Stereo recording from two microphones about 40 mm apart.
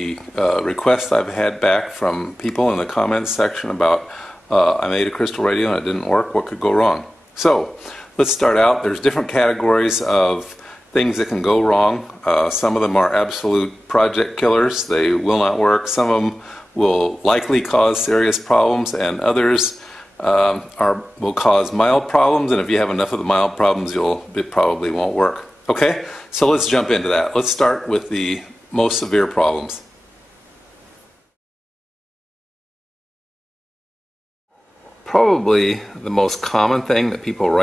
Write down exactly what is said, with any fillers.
The uh, request I've had back from people in the comments section about uh, I made a crystal radio and it didn't work, what could go wrong? So let's start out. There's different categories of things that can go wrong. Uh, some of them are absolute project killers. They will not work. Some of them will likely cause serious problems, and others um, are will cause mild problems, and if you have enough of the mild problems, you'll it probably won't work. Okay, so let's jump into that. Let's start with the most severe problems. Probably the most common thing that people write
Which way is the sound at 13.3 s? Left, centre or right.
Centre.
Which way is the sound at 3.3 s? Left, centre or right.
Centre.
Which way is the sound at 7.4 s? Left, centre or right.
Centre.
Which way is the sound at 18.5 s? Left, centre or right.
Centre.